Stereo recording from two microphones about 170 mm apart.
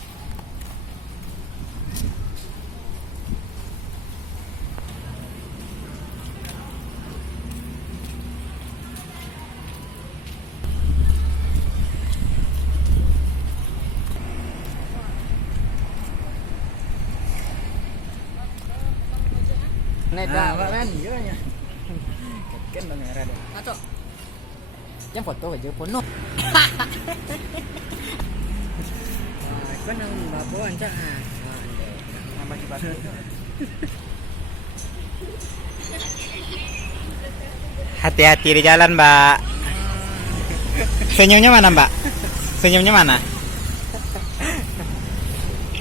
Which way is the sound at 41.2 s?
40° left (ahead or behind).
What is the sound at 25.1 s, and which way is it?
Speech, 35° left (ahead or behind).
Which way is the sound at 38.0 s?
15° left (ahead or behind).